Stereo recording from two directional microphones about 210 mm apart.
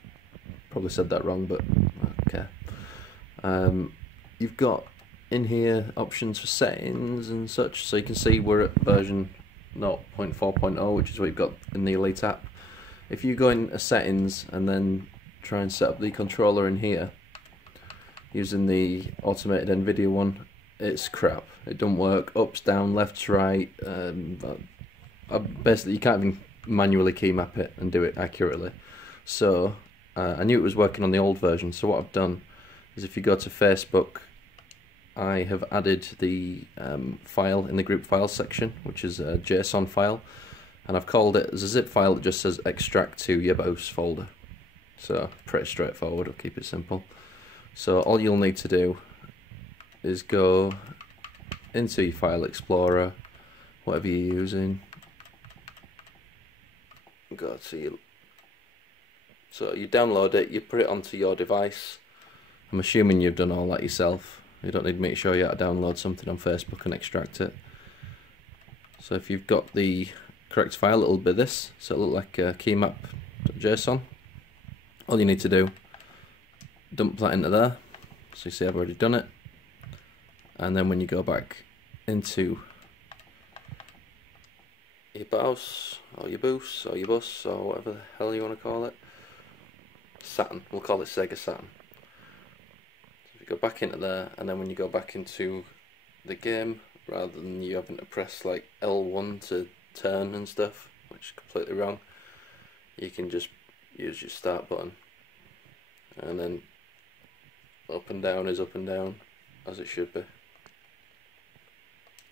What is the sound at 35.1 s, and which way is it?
Speech, 15° left (ahead or behind).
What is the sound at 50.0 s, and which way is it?
Speech, 15° left (ahead or behind).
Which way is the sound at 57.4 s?
20° left (ahead or behind).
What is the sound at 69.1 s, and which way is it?
Speech, 25° left (ahead or behind).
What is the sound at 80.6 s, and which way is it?
Speech, 20° left (ahead or behind).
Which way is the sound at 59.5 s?
20° left (ahead or behind).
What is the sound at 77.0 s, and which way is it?
Speech, 20° left (ahead or behind).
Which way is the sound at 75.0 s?
20° left (ahead or behind).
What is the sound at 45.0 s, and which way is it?
Speech, 10° left (ahead or behind).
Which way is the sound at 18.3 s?
15° left (ahead or behind).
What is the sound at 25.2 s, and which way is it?
Speech, 15° left (ahead or behind).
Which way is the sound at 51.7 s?
15° left (ahead or behind).